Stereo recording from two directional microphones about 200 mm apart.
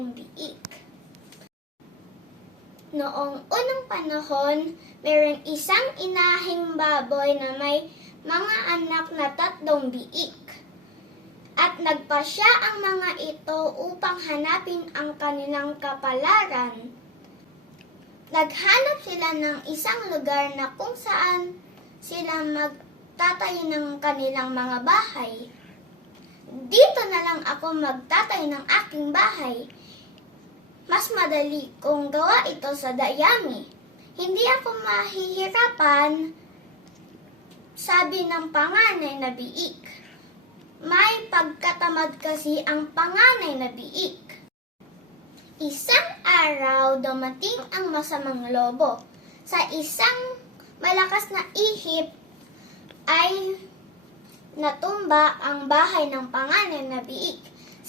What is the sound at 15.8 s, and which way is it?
A child's voice, 15° right (ahead or behind).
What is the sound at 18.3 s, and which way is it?
Child singing, 20° right (ahead or behind).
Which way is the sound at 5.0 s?
20° right (ahead or behind).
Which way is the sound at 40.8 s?
20° right (ahead or behind).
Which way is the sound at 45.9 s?
20° right (ahead or behind).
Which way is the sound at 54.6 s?
20° right (ahead or behind).